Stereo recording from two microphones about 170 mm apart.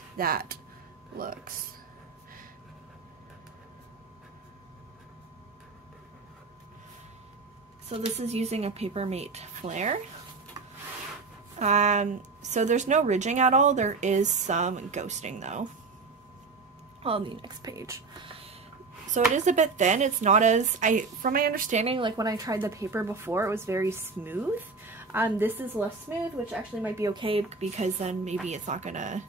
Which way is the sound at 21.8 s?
30° right (ahead or behind).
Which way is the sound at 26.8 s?
25° right (ahead or behind).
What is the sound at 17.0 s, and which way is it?
A woman's voice, 35° right (ahead or behind).